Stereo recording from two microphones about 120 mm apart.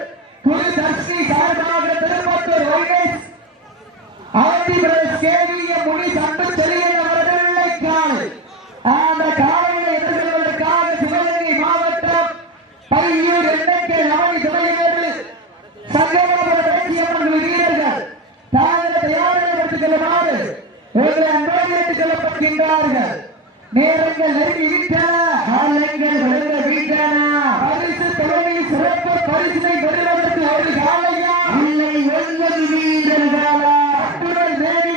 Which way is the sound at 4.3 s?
40° right (ahead or behind).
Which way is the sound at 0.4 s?
40° right (ahead or behind).